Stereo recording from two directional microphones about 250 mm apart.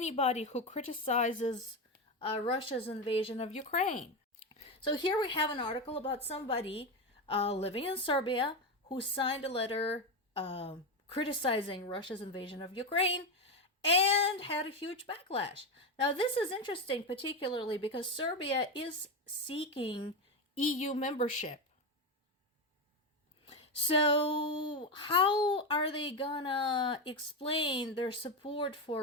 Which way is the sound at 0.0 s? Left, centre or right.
Left.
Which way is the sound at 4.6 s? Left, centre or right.
Centre.